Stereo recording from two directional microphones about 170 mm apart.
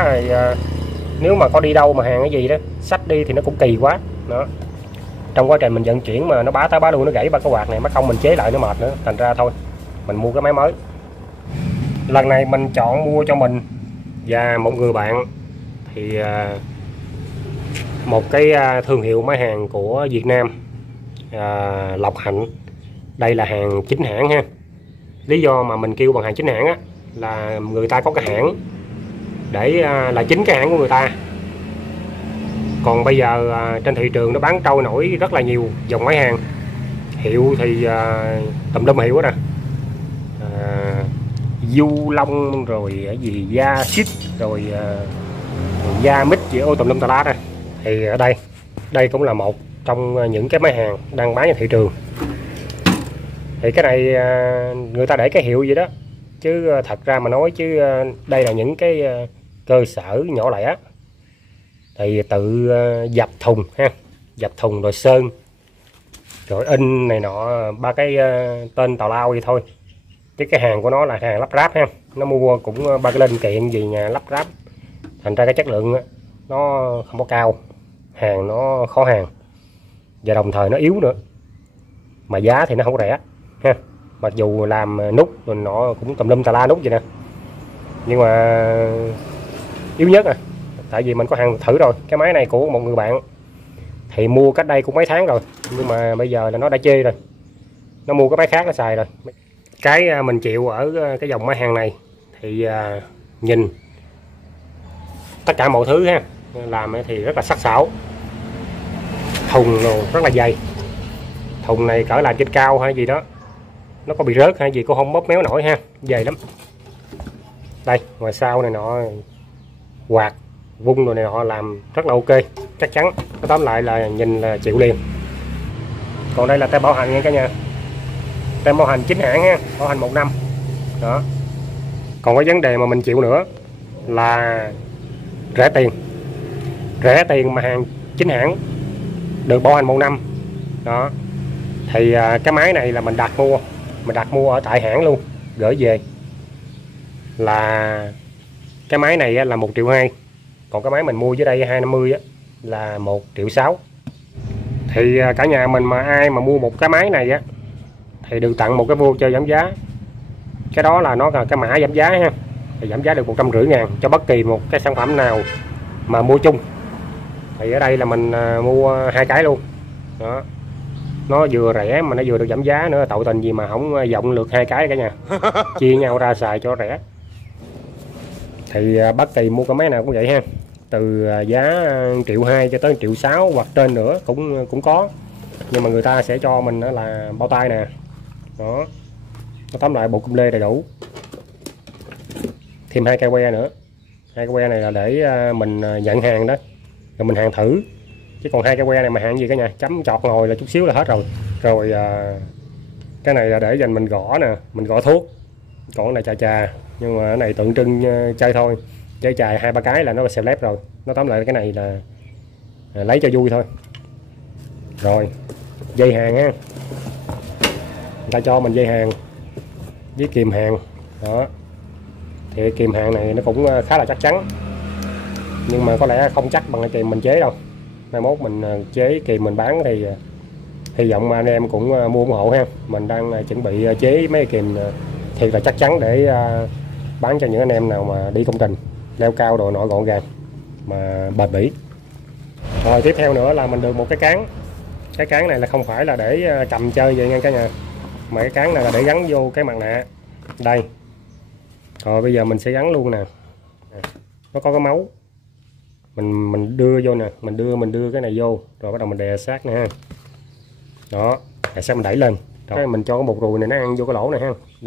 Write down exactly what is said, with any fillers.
Rồi, à, nếu mà có đi đâu mà hàng cái gì đó xách đi thì nó cũng kỳ quá đó. Trong quá trình mình vận chuyển mà nó bá tới bá luôn, nó gãy ba cái quạt này, mất công mình chế lại nó mệt nữa, thành ra thôi mình mua cái máy mới. Lần này mình chọn mua cho mình và một người bạn thì à, một cái à, thương hiệu máy hàng của Việt Nam, à, Lộc Hạnh. Đây là hàng chính hãng ha. Lý do mà mình kêu bằng hàng chính hãng á là người ta có cái hãng để à, là chính cái hãng của người ta. Còn bây giờ à, trên thị trường nó bán trôi nổi rất là nhiều dòng máy hàng, hiệu thì à, tùm lum hiệu đó nè, à, Du Long rồi cái gì Da Xít rồi à, Da Mít gì ô tùm lum tà lá đây. Thì ở đây đây cũng là một trong những cái máy hàng đang bán trên thị trường. Thì cái này à, người ta để cái hiệu gì đó, chứ thật ra mà nói chứ à, đây là những cái à, cơ sở nhỏ lẻ thì tự uh, dập thùng ha, dập thùng rồi sơn rồi in này nọ ba cái uh, tên tào lao vậy thôi, chứ cái hàng của nó là hàng lắp ráp ha. Nó mua cũng uh, ba cái linh kiện gì nhà lắp ráp, thành ra cái chất lượng uh, nó không có cao, hàng nó khó hàng và đồng thời nó yếu nữa, mà giá thì nó không có rẻ ha. Mặc dù làm nút rồi nó cũng tùm lum tà la nút vậy nè, nhưng mà yếu nhất à. Tại vì mình có hàng thử rồi, cái máy này của một người bạn thì mua cách đây cũng mấy tháng rồi, nhưng mà bây giờ là nó đã chê rồi, nó mua cái máy khác nó xài rồi. Cái mình chịu ở cái dòng máy hàng này thì nhìn tất cả mọi thứ ha, làm thì rất là sắc sảo. Thùng rất là dày, thùng này cỡ làm trên cao hay gì đó, nó có bị rớt hay gì cũng không bóp méo nổi ha, dày lắm. Đây ngoài sau này nọ quạt vung rồi này họ làm rất là ok, chắc chắn. Nó tóm lại là nhìn là chịu liền. Còn đây là tem bảo hành nha cả nhà, tem bảo hành chính hãng ha, bảo hành một năm đó. Còn cái vấn đề mà mình chịu nữa là rẻ tiền, rẻ tiền mà hàng chính hãng được bảo hành một năm đó. Thì à, cái máy này là mình đặt mua, mình đặt mua ở tại hãng luôn, gửi về là cái máy này là một triệu hai. Còn cái máy mình mua dưới đây hai năm mươi á, là một triệu sáu. Thì cả nhà mình mà ai mà mua một cái máy này á thì được tặng một cái voucher giảm giá. Cái đó là nó là cái mã giảm giá ha, thì giảm giá được một trăm rưỡi ngàn cho bất kỳ một cái sản phẩm nào mà mua chung. Thì ở đây là mình mua hai cái luôn đó, nó vừa rẻ mà nó vừa được giảm giá nữa, tội tình gì mà không dọng lượt hai cái cả nhà, chia nhau ra xài cho rẻ. Thì bất kỳ mua cái máy nào cũng vậy ha, từ giá triệu hai cho tới triệu sáu hoặc trên nữa cũng cũng có, nhưng mà người ta sẽ cho mình là bao tay nè đó, nó tóm lại bộ cung lê đầy đủ, thêm hai cây que nữa. Hai cây que này là để mình nhận hàng đó, rồi mình hàng thử, chứ còn hai cây que này mà hàng gì cả nhà, chấm chọt ngồi là chút xíu là hết rồi. Rồi cái này là để dành mình gõ nè, mình gõ thuốc. Còn cái này chà chà, nhưng mà cái này tượng trưng chơi thôi, chơi chài hai ba cái là nó sẽ lép rồi. Nó tóm lại cái này là lấy cho vui thôi. Rồi dây hàng ha, người ta cho mình dây hàng với kìm hàng đó. Thì kìm hàng này nó cũng khá là chắc chắn, nhưng mà có lẽ không chắc bằng cái kìm mình chế đâu. Mai mốt mình chế kìm mình bán thì hy vọng anh em cũng mua ủng hộ ha. Mình đang chuẩn bị chế mấy kìm thiệt là chắc chắn để bán cho những anh em nào mà đi công trình leo cao đồ nọ gọn gàng mà bền bỉ. Rồi tiếp theo nữa là mình được một cái cán. Cái cán này là không phải là để cầm chơi vậy nha cả nhà, mà cái cán này là để gắn vô cái mặt nạ đây. Rồi bây giờ mình sẽ gắn luôn nè, nó có cái máu, mình mình đưa vô nè, mình đưa mình đưa cái này vô, rồi bắt đầu mình đè sát nè ha. Đó, đè sát mình đẩy lên, rồi mình cho cái một rùi này nó ăn vô cái lỗ này ha.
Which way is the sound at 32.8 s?
Centre (ahead or behind).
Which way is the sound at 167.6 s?
10° left (ahead or behind).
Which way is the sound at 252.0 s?
65° left (ahead or behind).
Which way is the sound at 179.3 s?
35° left (ahead or behind).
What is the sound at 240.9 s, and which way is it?
Speech, 50° left (ahead or behind).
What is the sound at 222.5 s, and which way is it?
Speech, 35° left (ahead or behind).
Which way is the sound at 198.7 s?
45° left (ahead or behind).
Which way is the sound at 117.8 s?
Centre (ahead or behind).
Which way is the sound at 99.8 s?
5° left (ahead or behind).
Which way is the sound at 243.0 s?
45° left (ahead or behind).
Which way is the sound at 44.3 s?
Centre (ahead or behind).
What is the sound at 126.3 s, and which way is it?
Speech, 5° left (ahead or behind).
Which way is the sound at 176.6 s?
5° right (ahead or behind).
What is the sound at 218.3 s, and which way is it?
Speech, 45° left (ahead or behind).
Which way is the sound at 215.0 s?
60° left (ahead or behind).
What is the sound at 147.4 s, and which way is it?
Speech, centre (ahead or behind).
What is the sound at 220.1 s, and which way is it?
Speech, 50° left (ahead or behind).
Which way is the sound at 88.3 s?
5° right (ahead or behind).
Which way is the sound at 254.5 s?
55° left (ahead or behind).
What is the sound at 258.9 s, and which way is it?
Speech, 45° left (ahead or behind).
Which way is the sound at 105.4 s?
Centre (ahead or behind).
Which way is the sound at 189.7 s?
40° left (ahead or behind).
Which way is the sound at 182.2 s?
50° left (ahead or behind).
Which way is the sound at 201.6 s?
50° left (ahead or behind).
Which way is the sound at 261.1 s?
50° left (ahead or behind).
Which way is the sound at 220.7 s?
40° left (ahead or behind).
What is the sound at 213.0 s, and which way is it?
Speech, 45° left (ahead or behind).